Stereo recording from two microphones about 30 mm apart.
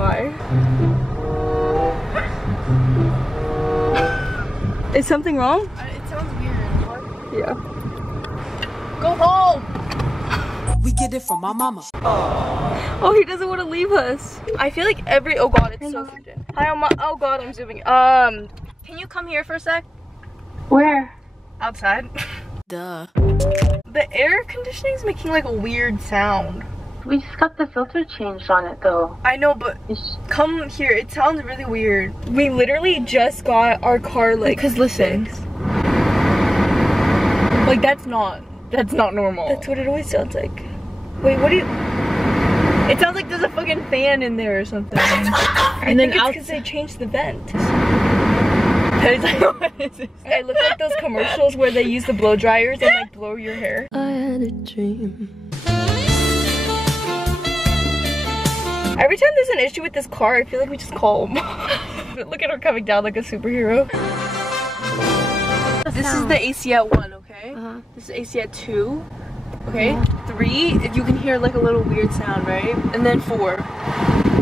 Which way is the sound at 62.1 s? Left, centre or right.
Centre.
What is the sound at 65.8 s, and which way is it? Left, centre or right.
Speech, centre.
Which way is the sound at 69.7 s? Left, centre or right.
Centre.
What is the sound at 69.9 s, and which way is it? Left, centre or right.
Speech, centre.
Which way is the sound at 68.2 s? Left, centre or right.
Right.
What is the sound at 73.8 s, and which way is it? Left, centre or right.
Vehicle, centre.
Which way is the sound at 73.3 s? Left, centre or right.
Centre.